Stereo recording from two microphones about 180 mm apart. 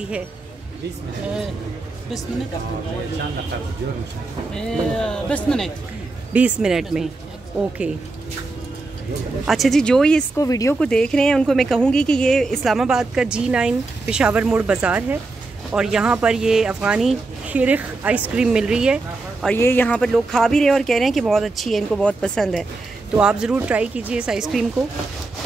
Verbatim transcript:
है बीस मिनट बीस मिनट में। ओके अच्छा जी, जो ये इसको वीडियो को देख रहे हैं उनको मैं कहूँगी कि ये इस्लामाबाद का जी नाइन पेशावर मोड़ बाज़ार है और यहाँ पर ये अफ़गानी शीरख आइसक्रीम मिल रही है और ये यहाँ पर लोग खा भी रहे हैं और कह रहे हैं कि बहुत अच्छी है, इनको बहुत पसंद है। तो आप ज़रूर ट्राई कीजिए इस आइसक्रीम को।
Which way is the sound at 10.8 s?
5° left (ahead or behind).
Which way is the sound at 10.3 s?
20° left (ahead or behind).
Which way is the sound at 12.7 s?
5° right (ahead or behind).